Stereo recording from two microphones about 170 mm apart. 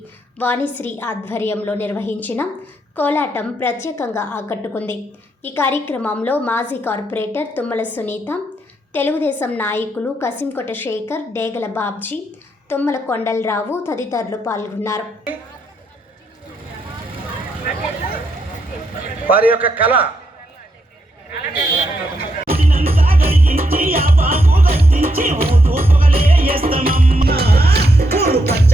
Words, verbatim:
వాణిశ్రీ ఆధ్వర్యంలో నిర్వహించిన కోలాటం ప్రత్యేకంగా ఆకట్టుకుంది. ఈ కార్యక్రమంలో మాజీ కార్పొరేటర్ తుమ్మల సునీత, తెలుగుదేశం నాయకులు కసింకోట శేఖర్, డేగల బాబ్జీ, తుమ్మల కొండలరావు తదితరులు పాల్గొన్నారు. వారి యొక్క కళ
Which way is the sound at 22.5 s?
60° right (ahead or behind).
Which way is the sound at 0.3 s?
10° left (ahead or behind).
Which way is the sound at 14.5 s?
15° left (ahead or behind).